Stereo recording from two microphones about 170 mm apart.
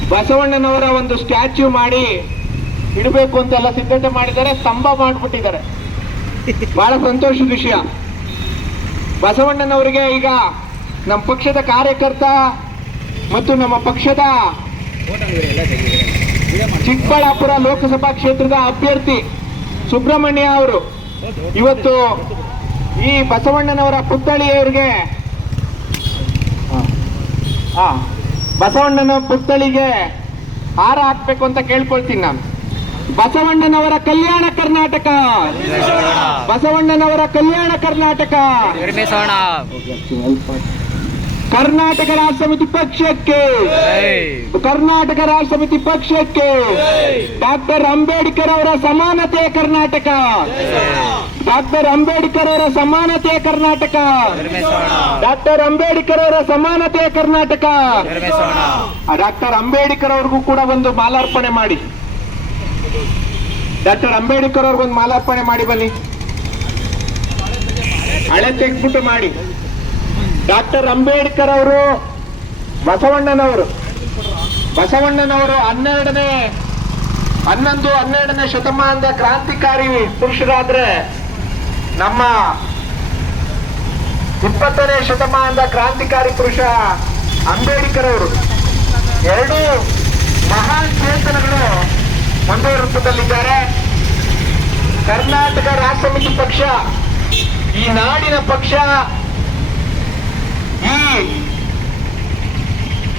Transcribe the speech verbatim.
ಬಸವಣ್ಣನವರ ಒಂದು ಸ್ಟ್ಯಾಚ್ಯೂ ಮಾಡಿ ಇಡಬೇಕು ಅಂತೆಲ್ಲ ಸಿದ್ಧತೆ ಮಾಡಿದ್ದಾರೆ, ಸ್ತಂಭ ಮಾಡಿಬಿಟ್ಟಿದ್ದಾರೆ. ಬಹಳ ಸಂತೋಷದ ವಿಷಯ. ಬಸವಣ್ಣನವರಿಗೆ ಈಗ ನಮ್ಮ ಪಕ್ಷದ ಕಾರ್ಯಕರ್ತ ಮತ್ತು ನಮ್ಮ ಪಕ್ಷದ ಚಿಕ್ಕಬಳ್ಳಾಪುರ ಲೋಕಸಭಾ ಕ್ಷೇತ್ರದ ಅಭ್ಯರ್ಥಿ ಸುಬ್ರಹ್ಮಣ್ಯ ಅವರು ಇವತ್ತು ಈ ಬಸವಣ್ಣನವರ ಪುತ್ಥಳಿಯವರಿಗೆ ಆ ಬಸವಣ್ಣನ ಪುತ್ಥಳಿಗೆ ಹಾರ ಹಾಕ್ಬೇಕು ಅಂತ ಕೇಳ್ಕೊಳ್ತೀನಿ ನಾನು. ಬಸವಣ್ಣನವರ ಕಲ್ಯಾಣ ಕರ್ನಾಟಕ, ಬಸವಣ್ಣನವರ ಕಲ್ಯಾಣ ಕರ್ನಾಟಕ, ಕರ್ನಾಟಕ ರಾಷ್ಟ್ರ ಸಮಿತಿ ಪಕ್ಷಕ್ಕೆ, ಕರ್ನಾಟಕ ರಾಷ್ಟ್ರ ಸಮಿತಿ ಪಕ್ಷಕ್ಕೆ, ಡಾಕ್ಟರ್ ಅಂಬೇಡ್ಕರ್ ಅವರ ಸಮಾನತೆ ಕರ್ನಾಟಕ, ಡಾಕ್ಟರ್ ಅಂಬೇಡ್ಕರ್ ಅವರ ಸಮಾನತೆ ಕರ್ನಾಟಕ, ಡಾಕ್ಟರ್ ಅಂಬೇಡ್ಕರ್ ಅವರ ಸಮಾನತೆ ಕರ್ನಾಟಕ. ಡಾಕ್ಟರ್ ಅಂಬೇಡ್ಕರ್ ಅವ್ರಿಗೂ ಕೂಡ ಒಂದು ಮಾಲಾರ್ಪಣೆ ಮಾಡಿ, ಡಾಕ್ಟರ್ ಅಂಬೇಡ್ಕರ್ ಅವ್ರಿಗೊಂದು ಮಾಲಾರ್ಪಣೆ ಮಾಡಿ ಬನ್ನಿ. ಹಳೆ ತೆಗ್ಬಿಟ್ಟು ಮಾಡಿ. ಡಾಕ್ಟರ್ ಅಂಬೇಡ್ಕರ್ ಅವರು ಬಸವಣ್ಣನವರು ಬಸವಣ್ಣನವರು ಹನ್ನೆರಡನೇ ಹನ್ನೊಂದು ಹನ್ನೆರಡನೇ ಶತಮಾನದ ಕ್ರಾಂತಿಕಾರಿ ಪುರುಷರಾದ್ರೆ, ನಮ್ಮ ಇಪ್ಪತ್ತನೇ ಶತಮಾನದ ಕ್ರಾಂತಿಕಾರಿ ಪುರುಷ ಅಂಬೇಡ್ಕರ್ ಅವರು. ಎರಡು ಮಹಾನ್ ಚೇತನಗಳು ಒಂದೇ ರೂಪದಲ್ಲಿದ್ದಾರೆ. ಕರ್ನಾಟಕ ರಾಷ್ಟ್ರ ಸಮಿತಿ ಪಕ್ಷ ಈ ನಾಡಿನ ಪಕ್ಷ, ಈ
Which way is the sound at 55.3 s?
35° left (ahead or behind).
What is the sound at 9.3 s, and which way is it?
Speech, 35° left (ahead or behind).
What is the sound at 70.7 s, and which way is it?
A man's voice, 35° left (ahead or behind).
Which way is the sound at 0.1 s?
30° left (ahead or behind).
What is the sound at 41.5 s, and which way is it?
A man's voice, 40° left (ahead or behind).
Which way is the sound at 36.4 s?
35° left (ahead or behind).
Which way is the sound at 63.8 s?
50° left (ahead or behind).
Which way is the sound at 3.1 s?
25° left (ahead or behind).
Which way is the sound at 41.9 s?
50° left (ahead or behind).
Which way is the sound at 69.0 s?
90° left.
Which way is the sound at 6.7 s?
30° left (ahead or behind).